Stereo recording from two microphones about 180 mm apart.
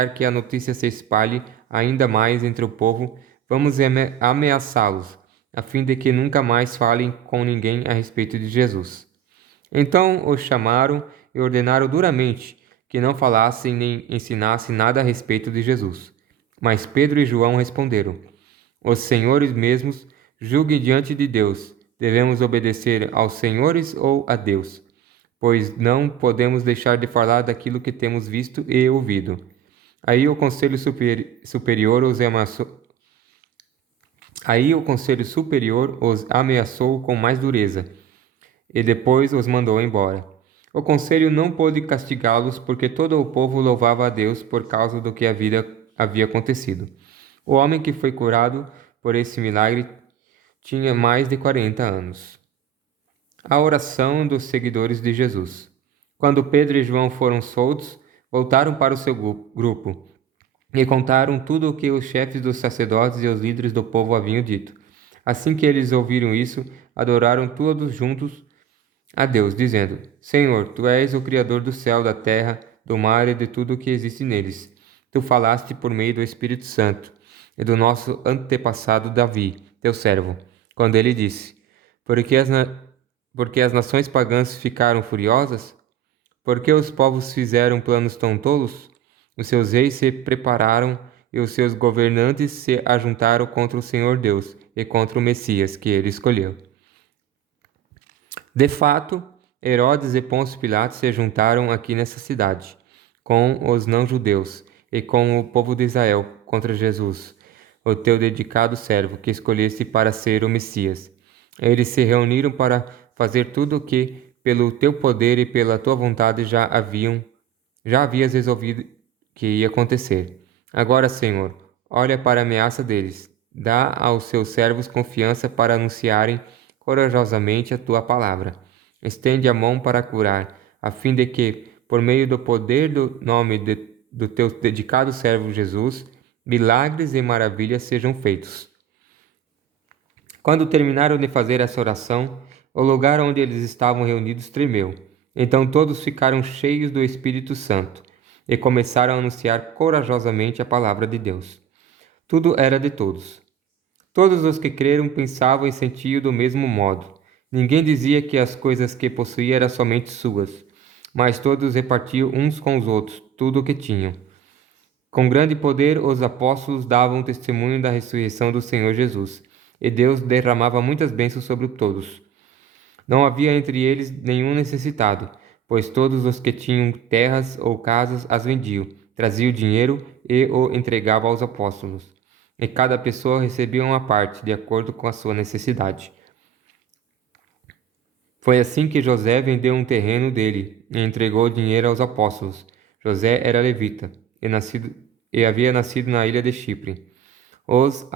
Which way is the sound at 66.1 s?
50° right (ahead or behind).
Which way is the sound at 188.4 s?
40° right (ahead or behind).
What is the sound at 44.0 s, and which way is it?
A man's voice, 50° right (ahead or behind).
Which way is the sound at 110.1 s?
55° right (ahead or behind).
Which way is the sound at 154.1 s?
40° right (ahead or behind).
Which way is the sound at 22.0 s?
55° right (ahead or behind).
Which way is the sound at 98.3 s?
55° right (ahead or behind).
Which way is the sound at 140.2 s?
40° right (ahead or behind).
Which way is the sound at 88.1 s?
55° right (ahead or behind).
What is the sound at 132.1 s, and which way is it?
Speech, 55° right (ahead or behind).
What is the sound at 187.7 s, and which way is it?
Biting, 50° right (ahead or behind).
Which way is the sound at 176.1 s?
40° right (ahead or behind).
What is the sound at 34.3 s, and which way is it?
Speech, 50° right (ahead or behind).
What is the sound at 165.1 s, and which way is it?
A man's voice, 40° right (ahead or behind).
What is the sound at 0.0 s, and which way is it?
A man's voice, 50° right (ahead or behind).